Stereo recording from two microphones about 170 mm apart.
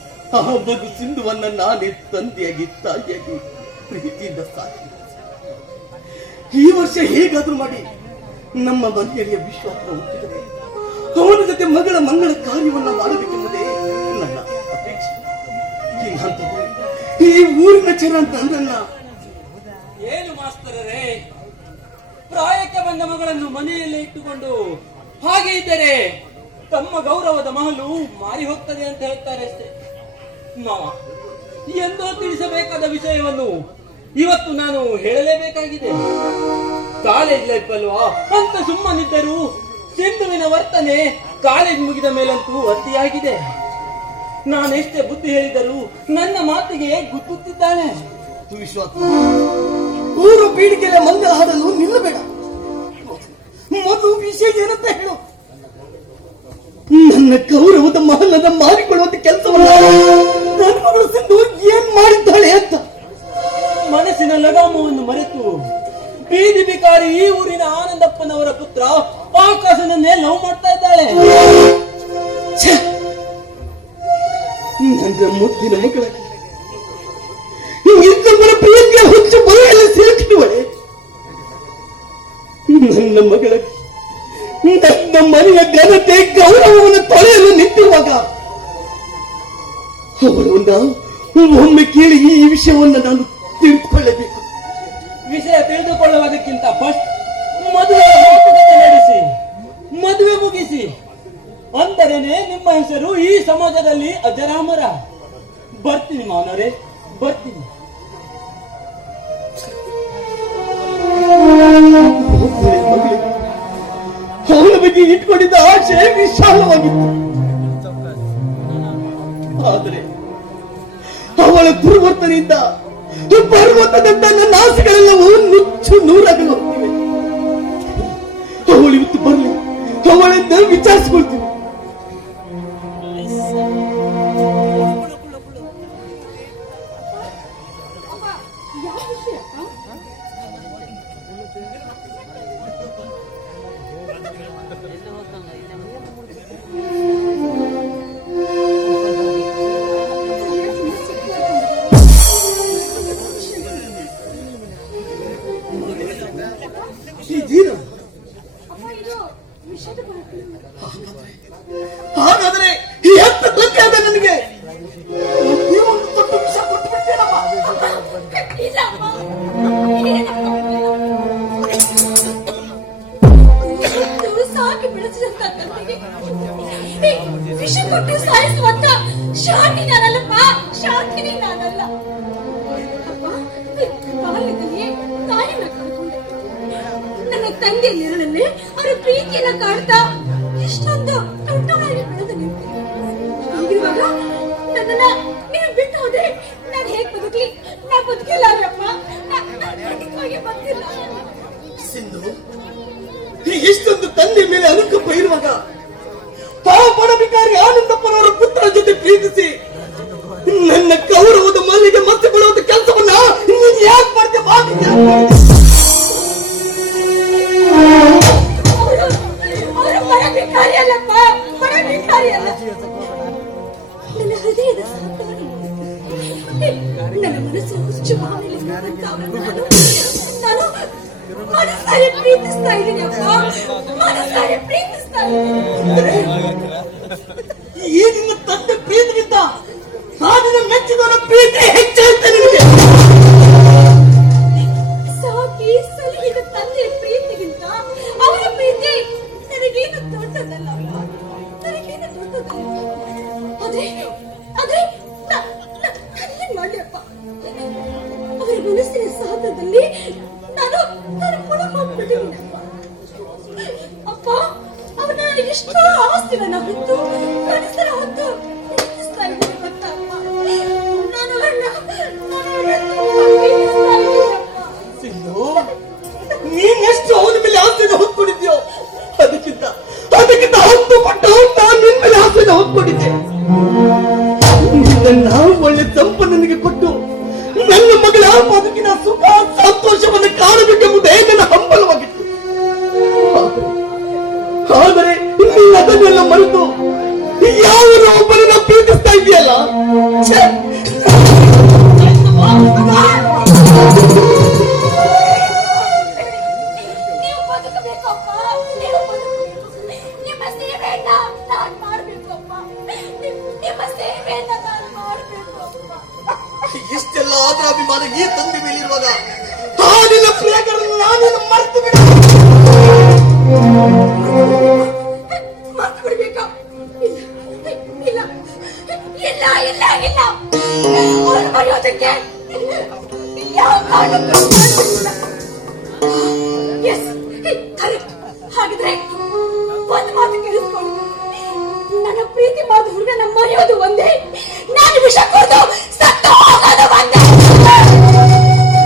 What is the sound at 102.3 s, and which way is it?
Speech, 35° right (ahead or behind).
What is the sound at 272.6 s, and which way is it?
Music, 40° right (ahead or behind).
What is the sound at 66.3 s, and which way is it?
A man's voice, 35° right (ahead or behind).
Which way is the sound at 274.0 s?
40° right (ahead or behind).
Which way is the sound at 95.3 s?
35° right (ahead or behind).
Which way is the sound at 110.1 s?
40° right (ahead or behind).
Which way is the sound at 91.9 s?
35° right (ahead or behind).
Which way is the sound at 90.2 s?
35° right (ahead or behind).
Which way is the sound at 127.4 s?
40° right (ahead or behind).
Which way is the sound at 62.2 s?
40° right (ahead or behind).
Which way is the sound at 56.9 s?
40° right (ahead or behind).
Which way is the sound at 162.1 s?
55° right (ahead or behind).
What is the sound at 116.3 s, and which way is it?
Music, 40° right (ahead or behind).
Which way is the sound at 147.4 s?
40° right (ahead or behind).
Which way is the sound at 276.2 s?
40° right (ahead or behind).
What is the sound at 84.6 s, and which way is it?
Music, 35° right (ahead or behind).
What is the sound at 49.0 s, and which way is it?
A man's voice, 40° right (ahead or behind).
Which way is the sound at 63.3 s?
35° right (ahead or behind).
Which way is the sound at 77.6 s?
35° right (ahead or behind).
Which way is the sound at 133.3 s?
40° right (ahead or behind).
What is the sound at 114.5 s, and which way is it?
A man's voice, 40° right (ahead or behind).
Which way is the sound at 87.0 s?
35° right (ahead or behind).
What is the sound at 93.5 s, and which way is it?
Music, 35° right (ahead or behind).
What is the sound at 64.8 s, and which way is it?
A man's voice, 40° right (ahead or behind).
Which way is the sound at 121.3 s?
40° right (ahead or behind).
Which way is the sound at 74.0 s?
35° right (ahead or behind).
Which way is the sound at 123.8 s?
40° right (ahead or behind).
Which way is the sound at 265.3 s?
40° right (ahead or behind).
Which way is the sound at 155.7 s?
50° right (ahead or behind).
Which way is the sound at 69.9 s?
35° right (ahead or behind).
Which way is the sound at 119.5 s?
35° right (ahead or behind).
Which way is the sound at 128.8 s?
40° right (ahead or behind).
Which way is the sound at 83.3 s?
40° right (ahead or behind).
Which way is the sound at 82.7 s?
40° right (ahead or behind).